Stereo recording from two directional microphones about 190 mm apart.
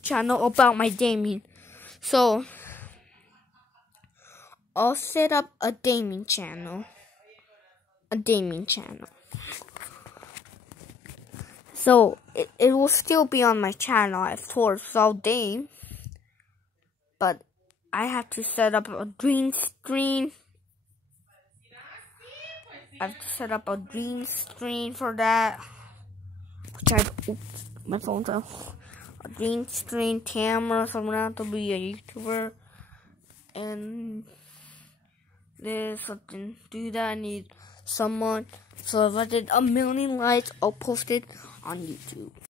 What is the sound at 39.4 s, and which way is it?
Speech, 45° left (ahead or behind).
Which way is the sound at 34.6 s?
5° left (ahead or behind).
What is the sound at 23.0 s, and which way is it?
A woman's voice, 10° left (ahead or behind).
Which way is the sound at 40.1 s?
15° left (ahead or behind).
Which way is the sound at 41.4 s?
15° left (ahead or behind).